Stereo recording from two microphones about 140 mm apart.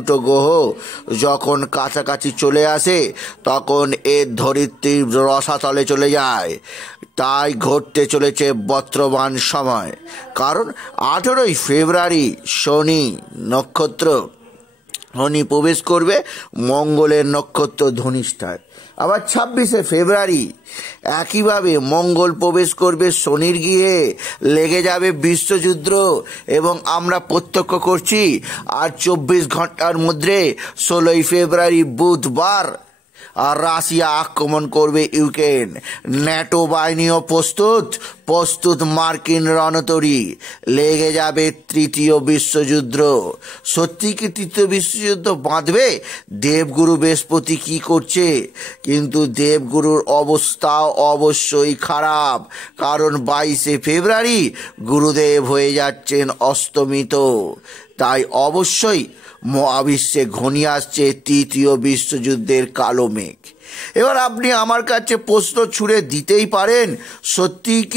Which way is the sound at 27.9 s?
20° right (ahead or behind).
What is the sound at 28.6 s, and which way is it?
Speech, 15° left (ahead or behind).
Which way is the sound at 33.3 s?
5° left (ahead or behind).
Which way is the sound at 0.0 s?
15° left (ahead or behind).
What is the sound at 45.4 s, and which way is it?
A man's voice, centre (ahead or behind).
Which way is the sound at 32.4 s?
20° left (ahead or behind).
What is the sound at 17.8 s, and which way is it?
A man's voice, 25° left (ahead or behind).